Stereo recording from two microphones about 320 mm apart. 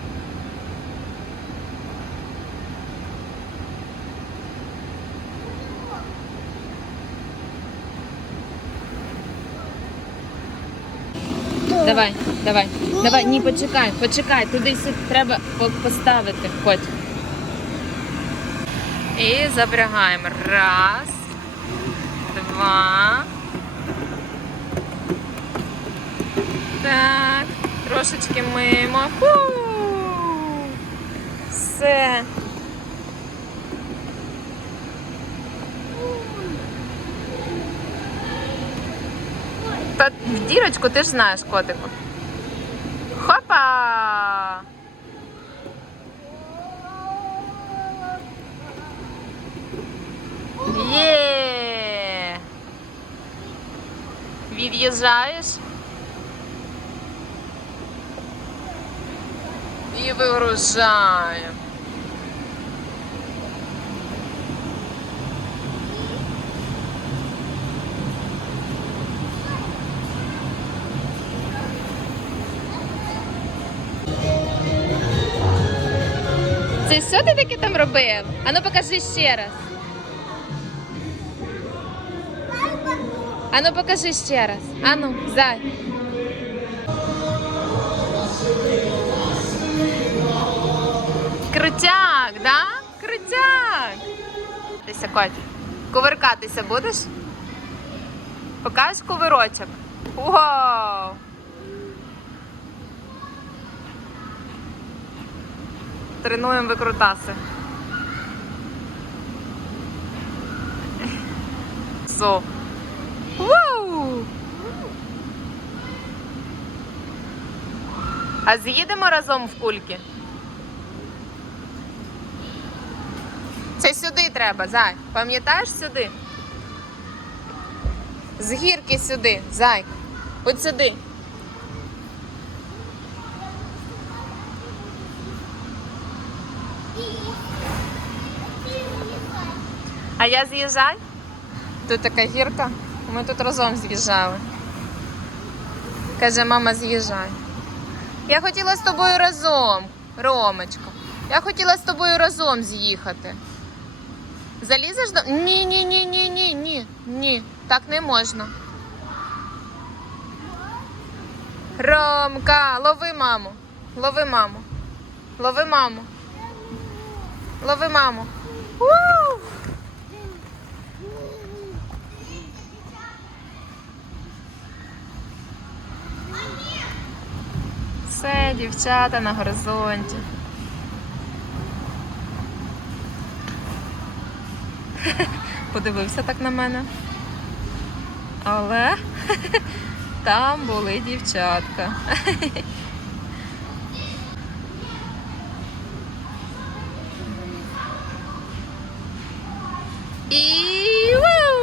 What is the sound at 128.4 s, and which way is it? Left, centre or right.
Speech, centre.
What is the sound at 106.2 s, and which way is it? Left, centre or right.
A man's voice, centre.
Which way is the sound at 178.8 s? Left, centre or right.
Centre.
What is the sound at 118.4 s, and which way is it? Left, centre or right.
Speech, centre.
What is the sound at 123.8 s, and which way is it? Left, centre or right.
Speech, centre.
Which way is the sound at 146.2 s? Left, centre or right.
Centre.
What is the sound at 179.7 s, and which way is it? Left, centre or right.
Speech, centre.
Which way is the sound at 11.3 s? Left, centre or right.
Centre.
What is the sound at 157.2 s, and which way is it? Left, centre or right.
Speech, centre.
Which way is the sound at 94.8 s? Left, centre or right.
Centre.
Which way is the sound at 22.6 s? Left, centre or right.
Centre.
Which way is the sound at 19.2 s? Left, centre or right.
Centre.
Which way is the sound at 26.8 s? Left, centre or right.
Centre.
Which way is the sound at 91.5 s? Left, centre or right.
Centre.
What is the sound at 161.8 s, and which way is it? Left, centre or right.
Speech, centre.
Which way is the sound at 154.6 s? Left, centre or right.
Centre.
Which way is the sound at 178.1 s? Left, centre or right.
Centre.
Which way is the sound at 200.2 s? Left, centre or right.
Centre.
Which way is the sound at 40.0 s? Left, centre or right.
Centre.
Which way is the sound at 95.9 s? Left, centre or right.
Centre.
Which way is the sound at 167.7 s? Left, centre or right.
Centre.